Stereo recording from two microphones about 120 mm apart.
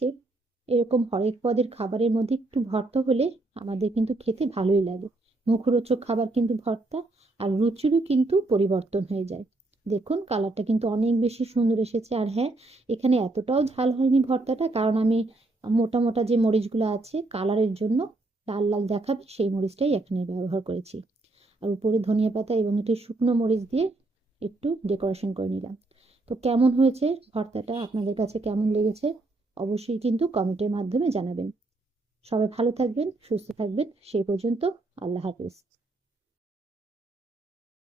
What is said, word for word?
আসছে। এরকম হরেক পদের খাবারের মধ্যে একটু ভর্তা হলে আমাদের কিন্তু খেতে ভালোই লাগে। মুখরোচক খাবার কিন্তু ভর্তা, আর রুচিরও কিন্তু পরিবর্তন হয়ে যায়। দেখুন কালারটা কিন্তু অনেক বেশি সুন্দর এসেছে। আর হ্যাঁ, এখানে এতটাও ঝাল হয়নি ভর্তাটা, কারণ আমি মোটা মোটা যে মরিচগুলো আছে কালারের জন্য লাল লাল দেখাবে সেই মরিচটাই এখানে ব্যবহার করেছি। আর উপরে ধনিয়া পাতা এবং একটু শুকনো মরিচ দিয়ে একটু ডেকোরেশন করে নিলাম। তো কেমন হয়েছে ভর্তাটা, আপনাদের কাছে কেমন লেগেছে অবশ্যই কিন্তু কমেন্টের মাধ্যমে জানাবেন। সবাই ভালো থাকবেন, সুস্থ থাকবেন। সেই পর্যন্ত আল্লাহ হাফেজ।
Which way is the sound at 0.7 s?
55° right (ahead or behind).